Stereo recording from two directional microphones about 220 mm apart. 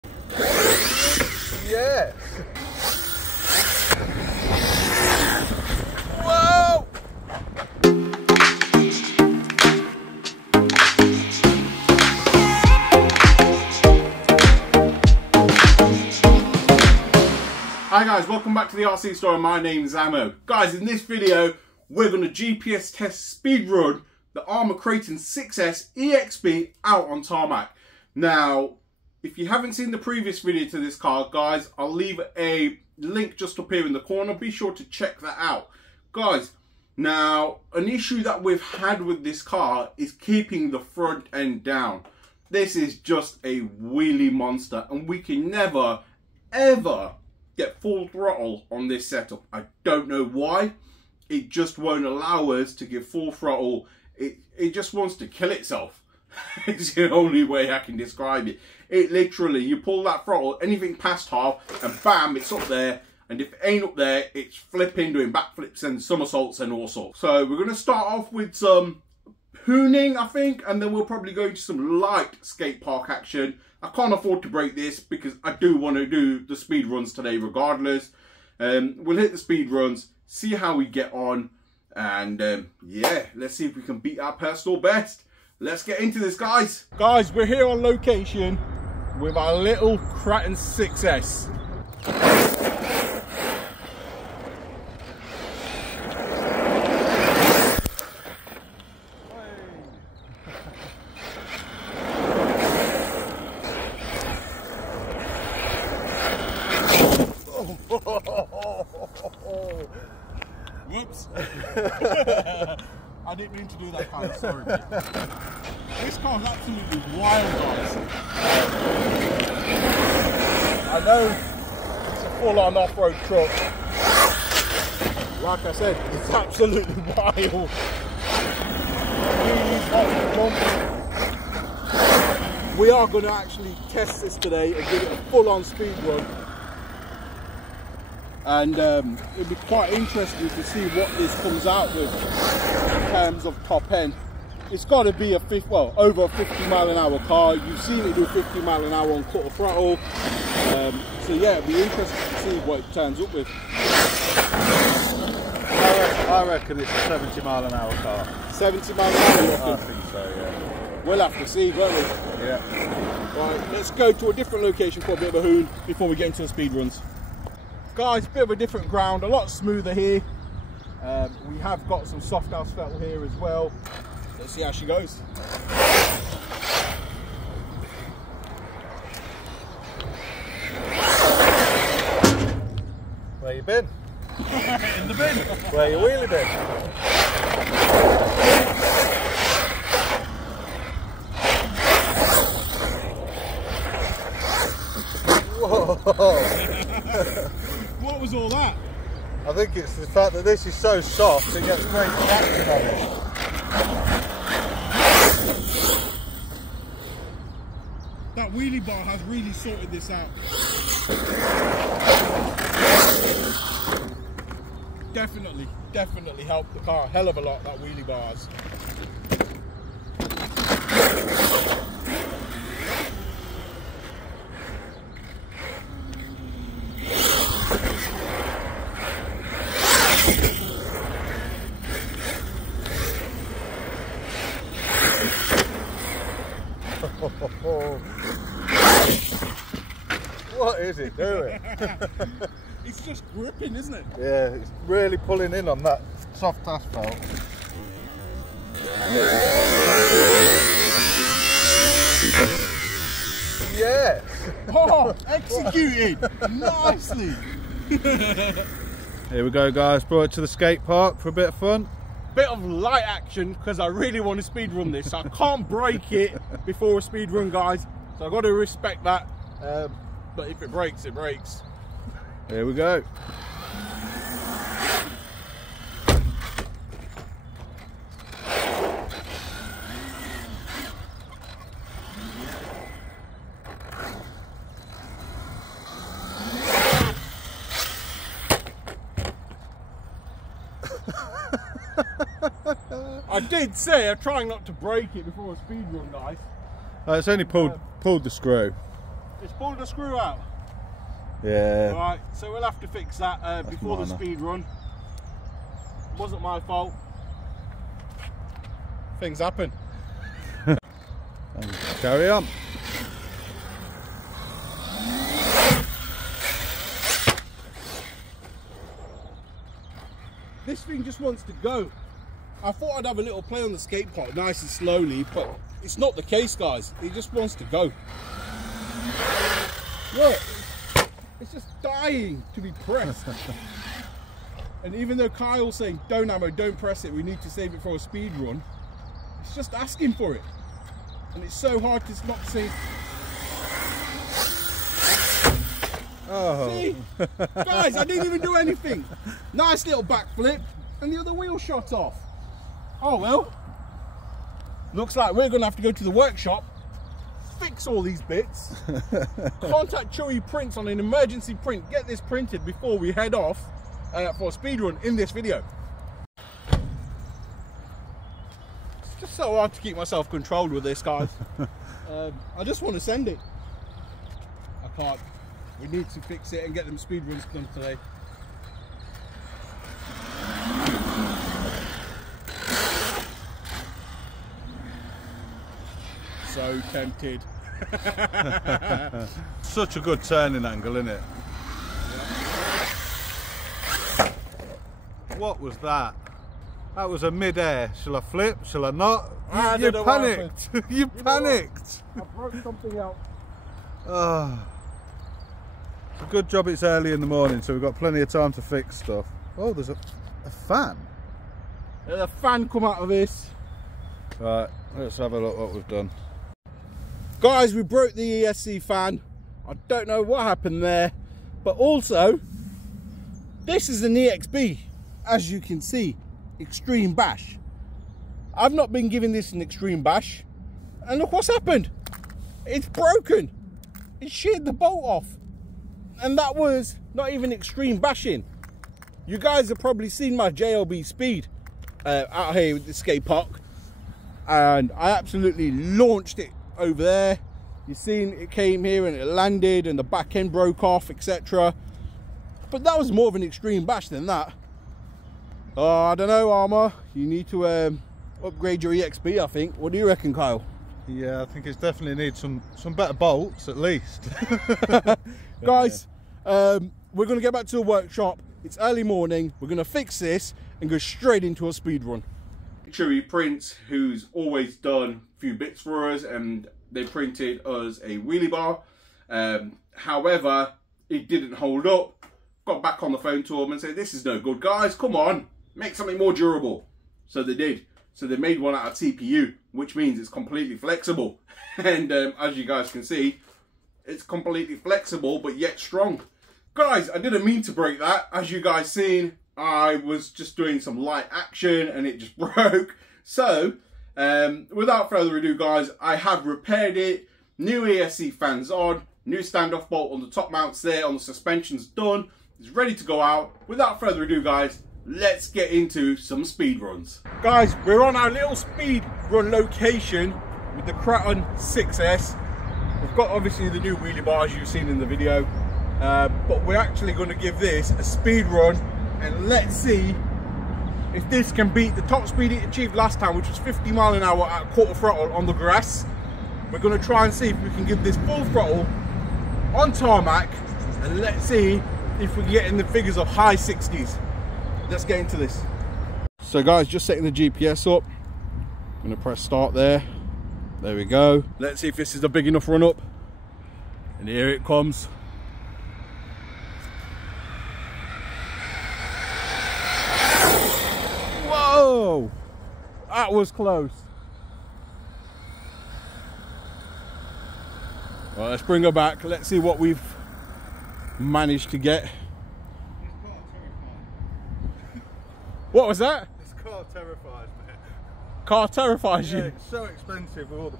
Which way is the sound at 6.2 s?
Centre (ahead or behind).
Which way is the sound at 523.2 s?
5° left (ahead or behind).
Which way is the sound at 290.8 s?
15° right (ahead or behind).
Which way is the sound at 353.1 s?
20° right (ahead or behind).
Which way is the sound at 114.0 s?
10° left (ahead or behind).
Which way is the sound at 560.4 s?
25° right (ahead or behind).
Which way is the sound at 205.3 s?
20° right (ahead or behind).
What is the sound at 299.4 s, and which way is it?
Speech, 5° right (ahead or behind).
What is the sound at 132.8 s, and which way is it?
Speech, 30° left (ahead or behind).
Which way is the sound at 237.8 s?
10° right (ahead or behind).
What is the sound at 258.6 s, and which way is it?
Speech, 10° right (ahead or behind).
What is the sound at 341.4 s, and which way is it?
Speech, 55° right (ahead or behind).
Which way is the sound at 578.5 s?
5° right (ahead or behind).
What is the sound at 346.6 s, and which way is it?
A man's voice, 30° right (ahead or behind).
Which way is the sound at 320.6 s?
5° left (ahead or behind).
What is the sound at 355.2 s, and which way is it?
Speech, 20° left (ahead or behind).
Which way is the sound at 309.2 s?
Centre (ahead or behind).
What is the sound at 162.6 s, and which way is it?
Vehicle, 10° right (ahead or behind).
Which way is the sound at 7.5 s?
Centre (ahead or behind).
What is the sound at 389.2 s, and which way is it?
Speech, centre (ahead or behind).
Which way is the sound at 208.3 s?
40° left (ahead or behind).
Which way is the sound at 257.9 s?
45° left (ahead or behind).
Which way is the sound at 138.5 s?
25° left (ahead or behind).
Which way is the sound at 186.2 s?
10° right (ahead or behind).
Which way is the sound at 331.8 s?
55° right (ahead or behind).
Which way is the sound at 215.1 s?
40° left (ahead or behind).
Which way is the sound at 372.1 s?
30° left (ahead or behind).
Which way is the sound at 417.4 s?
Centre (ahead or behind).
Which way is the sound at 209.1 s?
35° left (ahead or behind).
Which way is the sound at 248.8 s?
25° right (ahead or behind).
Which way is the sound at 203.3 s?
5° right (ahead or behind).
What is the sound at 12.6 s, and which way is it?
Music, centre (ahead or behind).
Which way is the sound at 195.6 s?
10° left (ahead or behind).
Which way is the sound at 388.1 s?
40° right (ahead or behind).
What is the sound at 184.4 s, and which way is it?
Zipper, 35° right (ahead or behind).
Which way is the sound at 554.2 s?
10° right (ahead or behind).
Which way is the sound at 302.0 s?
Centre (ahead or behind).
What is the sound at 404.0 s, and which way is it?
Speech, 10° right (ahead or behind).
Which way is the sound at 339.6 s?
55° right (ahead or behind).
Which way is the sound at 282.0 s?
Centre (ahead or behind).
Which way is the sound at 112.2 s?
30° left (ahead or behind).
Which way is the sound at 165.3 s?
35° left (ahead or behind).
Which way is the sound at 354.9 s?
Centre (ahead or behind).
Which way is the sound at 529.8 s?
50° left (ahead or behind).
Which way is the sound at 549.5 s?
10° right (ahead or behind).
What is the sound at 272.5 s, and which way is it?
Vehicle, 5° right (ahead or behind).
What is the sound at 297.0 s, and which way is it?
Speech, 5° right (ahead or behind).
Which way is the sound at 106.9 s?
20° left (ahead or behind).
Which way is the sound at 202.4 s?
50° left (ahead or behind).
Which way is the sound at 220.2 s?
15° left (ahead or behind).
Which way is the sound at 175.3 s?
15° left (ahead or behind).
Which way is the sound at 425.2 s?
15° right (ahead or behind).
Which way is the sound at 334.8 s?
60° right (ahead or behind).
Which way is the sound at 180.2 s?
5° right (ahead or behind).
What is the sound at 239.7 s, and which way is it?
Vehicle, centre (ahead or behind).